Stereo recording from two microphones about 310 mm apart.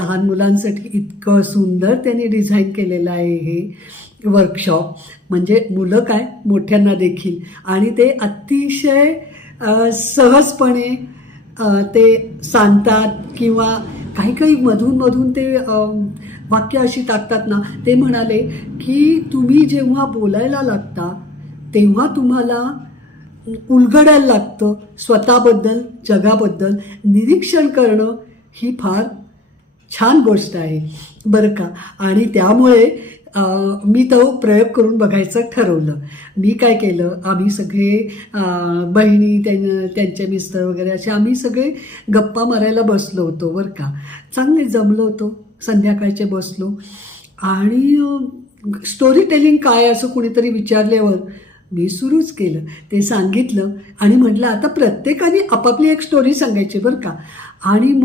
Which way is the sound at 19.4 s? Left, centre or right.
Centre.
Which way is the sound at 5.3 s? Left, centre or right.
Centre.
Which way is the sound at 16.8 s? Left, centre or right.
Centre.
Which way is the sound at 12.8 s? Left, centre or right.
Centre.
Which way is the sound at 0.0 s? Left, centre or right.
Centre.